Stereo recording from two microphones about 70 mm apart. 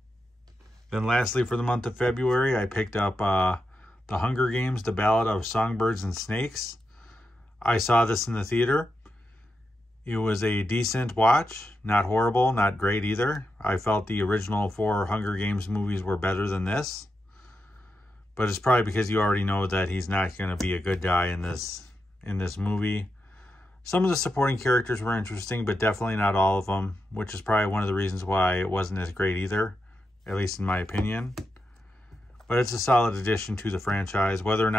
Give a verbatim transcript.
Then lastly, for the month of February, I picked up uh, The Hunger Games, The Ballad of Songbirds and Snakes. I saw this in the theater. It was a decent watch. Not horrible, not great either. I felt the original four Hunger Games movies were better than this. But it's probably because you already know that he's not going to be a good guy in this in this movie. Some of the supporting characters were interesting, but definitely not all of them, which is probably one of the reasons why it wasn't as great either, at least in my opinion. But it's a solid addition to the franchise. Whether or not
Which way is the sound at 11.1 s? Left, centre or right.
Centre.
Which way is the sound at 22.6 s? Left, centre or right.
Left.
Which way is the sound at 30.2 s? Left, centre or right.
Centre.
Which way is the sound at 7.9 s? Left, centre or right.
Left.